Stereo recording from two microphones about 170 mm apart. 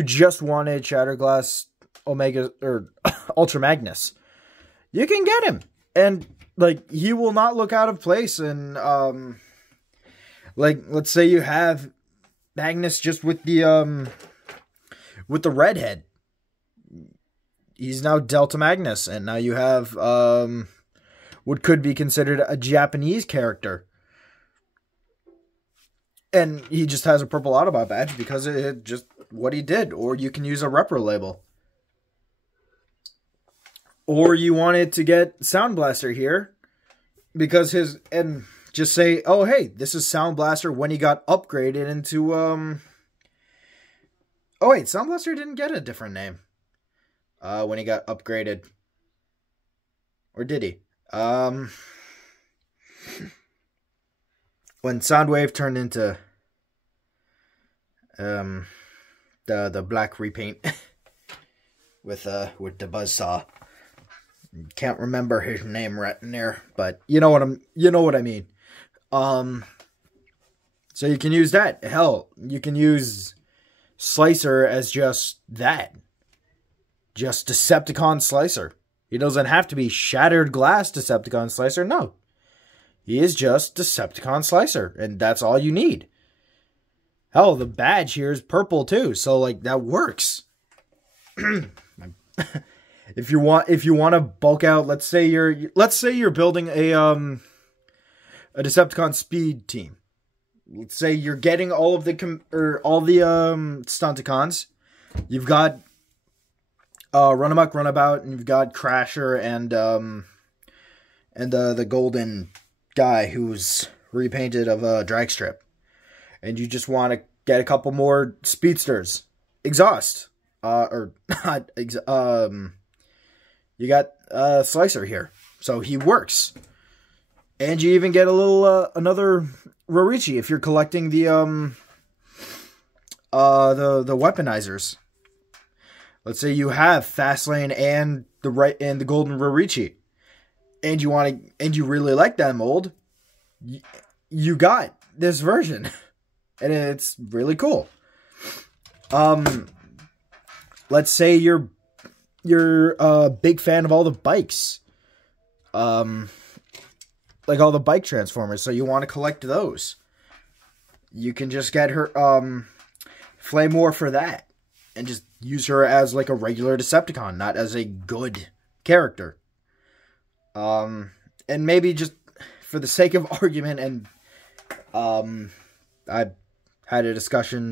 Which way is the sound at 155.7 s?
30° right (ahead or behind).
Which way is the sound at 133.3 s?
Centre (ahead or behind).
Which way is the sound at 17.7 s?
Centre (ahead or behind).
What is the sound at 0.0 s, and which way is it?
Speech, 10° right (ahead or behind).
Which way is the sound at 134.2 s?
Centre (ahead or behind).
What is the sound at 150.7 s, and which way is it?
Speech, 15° right (ahead or behind).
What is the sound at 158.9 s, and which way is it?
Speech, centre (ahead or behind).